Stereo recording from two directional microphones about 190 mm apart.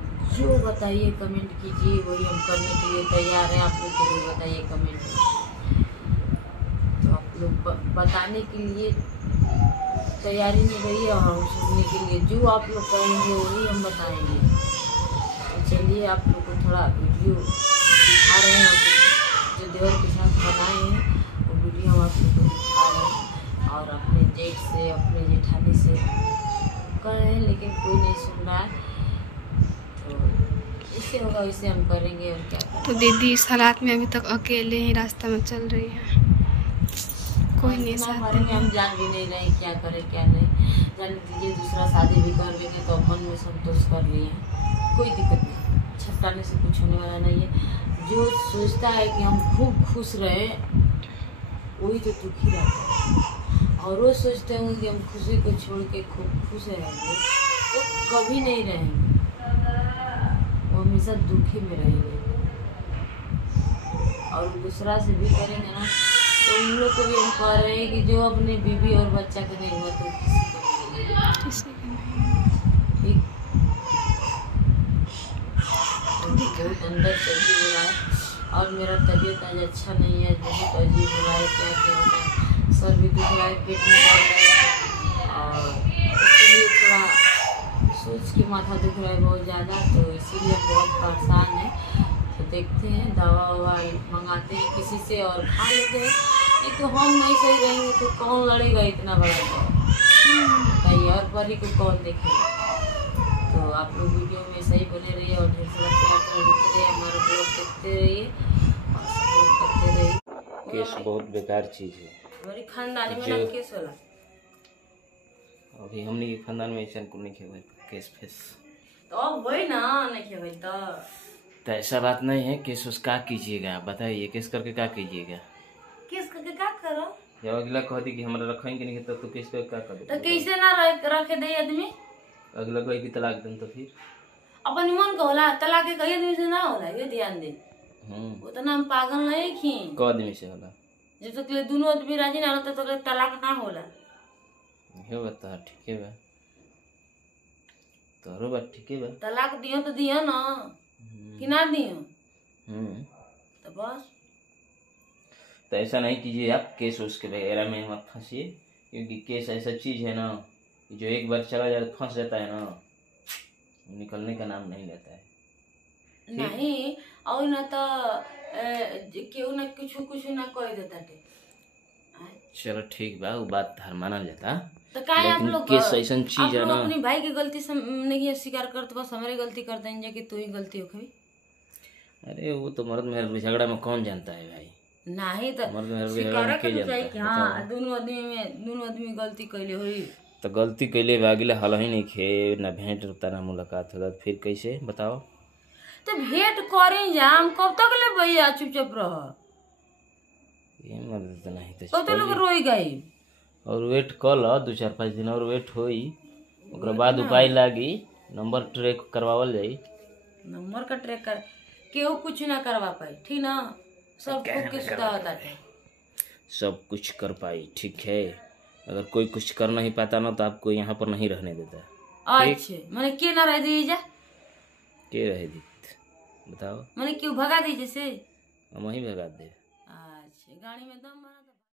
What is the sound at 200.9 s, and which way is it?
Speech, 20° right (ahead or behind).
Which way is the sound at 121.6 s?
10° right (ahead or behind).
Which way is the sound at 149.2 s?
5° left (ahead or behind).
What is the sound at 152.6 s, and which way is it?
Speech, 20° right (ahead or behind).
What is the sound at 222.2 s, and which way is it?
A woman's voice, 10° left (ahead or behind).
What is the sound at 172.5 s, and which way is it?
Speech, 10° right (ahead or behind).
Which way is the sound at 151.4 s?
5° left (ahead or behind).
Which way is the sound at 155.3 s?
20° right (ahead or behind).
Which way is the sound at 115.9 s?
15° right (ahead or behind).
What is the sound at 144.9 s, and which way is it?
Speech, 20° right (ahead or behind).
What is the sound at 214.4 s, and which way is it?
Speech, centre (ahead or behind).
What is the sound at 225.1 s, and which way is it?
Speech, 20° right (ahead or behind).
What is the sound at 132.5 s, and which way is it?
Speech, 15° right (ahead or behind).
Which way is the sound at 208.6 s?
5° right (ahead or behind).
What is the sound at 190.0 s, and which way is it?
Speech, 15° right (ahead or behind).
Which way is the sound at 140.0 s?
25° right (ahead or behind).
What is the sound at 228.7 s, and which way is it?
Speech, 20° right (ahead or behind).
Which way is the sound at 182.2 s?
25° right (ahead or behind).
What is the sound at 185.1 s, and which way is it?
A woman's voice, 10° left (ahead or behind).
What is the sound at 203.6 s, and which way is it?
Speech, 10° right (ahead or behind).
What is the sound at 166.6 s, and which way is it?
Speech, 5° left (ahead or behind).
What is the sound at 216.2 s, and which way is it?
Speech, 20° right (ahead or behind).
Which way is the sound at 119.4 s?
10° left (ahead or behind).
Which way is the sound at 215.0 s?
20° left (ahead or behind).